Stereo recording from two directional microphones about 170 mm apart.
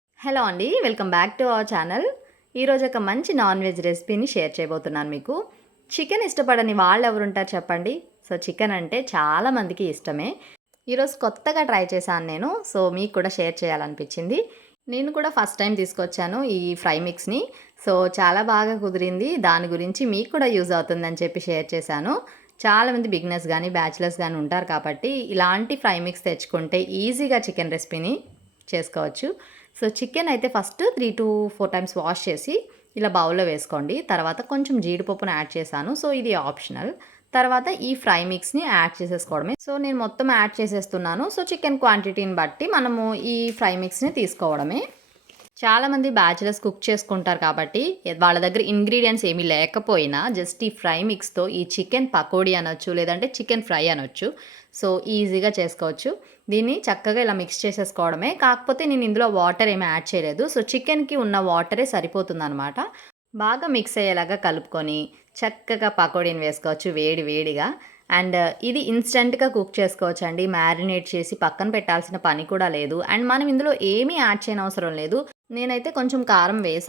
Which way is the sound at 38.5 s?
15° right (ahead or behind).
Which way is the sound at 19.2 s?
15° right (ahead or behind).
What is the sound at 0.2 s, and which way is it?
A woman's voice, 15° right (ahead or behind).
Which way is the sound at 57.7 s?
15° right (ahead or behind).